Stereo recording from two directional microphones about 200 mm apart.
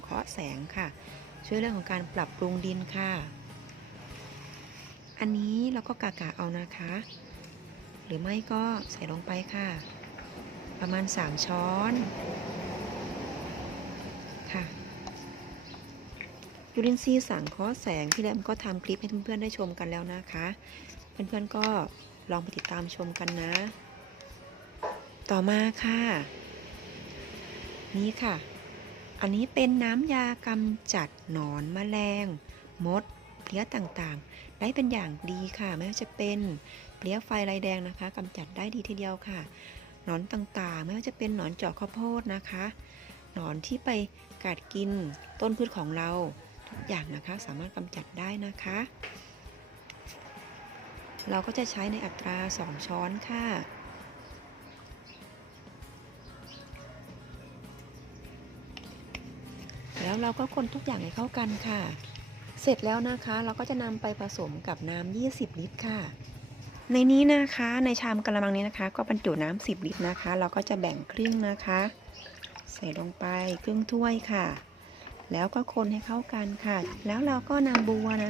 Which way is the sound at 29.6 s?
50° right (ahead or behind).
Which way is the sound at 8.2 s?
45° right (ahead or behind).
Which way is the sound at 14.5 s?
40° right (ahead or behind).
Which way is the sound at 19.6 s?
45° right (ahead or behind).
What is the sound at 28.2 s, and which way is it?
A woman's voice, 25° right (ahead or behind).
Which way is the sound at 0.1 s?
40° right (ahead or behind).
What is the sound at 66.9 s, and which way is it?
Speech, centre (ahead or behind).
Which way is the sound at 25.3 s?
45° right (ahead or behind).